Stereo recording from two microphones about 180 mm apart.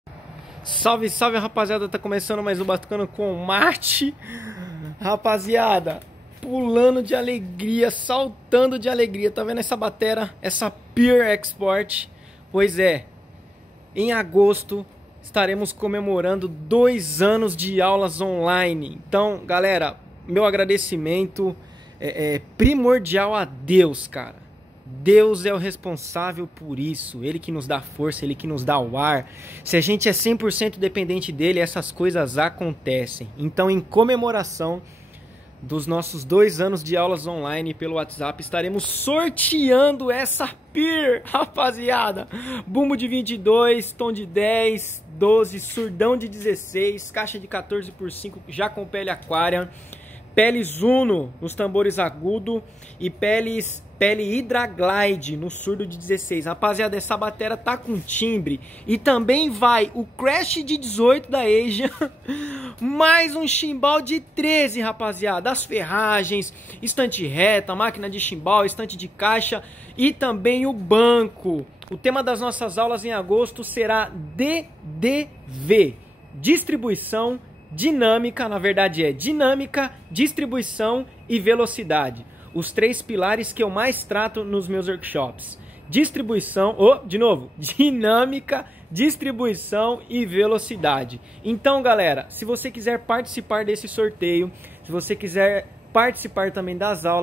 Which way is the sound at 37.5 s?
5° left (ahead or behind).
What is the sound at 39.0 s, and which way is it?
A woman's voice, 10° left (ahead or behind).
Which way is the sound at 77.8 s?
5° right (ahead or behind).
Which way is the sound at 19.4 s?
10° right (ahead or behind).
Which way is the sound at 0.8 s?
5° right (ahead or behind).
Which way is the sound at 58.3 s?
10° left (ahead or behind).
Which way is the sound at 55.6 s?
10° left (ahead or behind).